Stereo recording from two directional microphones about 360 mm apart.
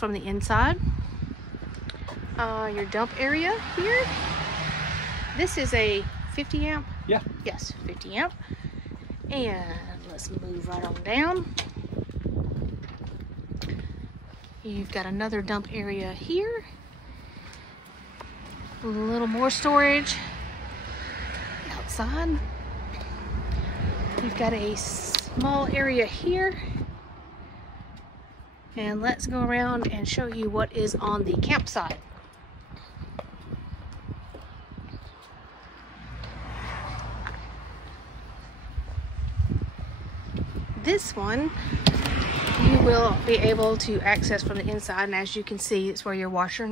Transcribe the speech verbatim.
from the inside. Uh, your dump area here. This is a fifty amp? Yeah. Yes, fifty amp. And let's move right on down. You've got another dump area here. A little more storage outside. You've got a small area here. And let's go around and show you what is on the campsite. This one you will be able to access from the inside, and as you can see, it's where your washer and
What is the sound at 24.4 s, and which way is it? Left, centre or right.
Speech, centre.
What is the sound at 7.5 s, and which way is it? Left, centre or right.
A woman's voice, centre.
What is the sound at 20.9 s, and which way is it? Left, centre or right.
Vehicle, right.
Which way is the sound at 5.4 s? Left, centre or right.
Centre.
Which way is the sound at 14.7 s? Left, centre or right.
Centre.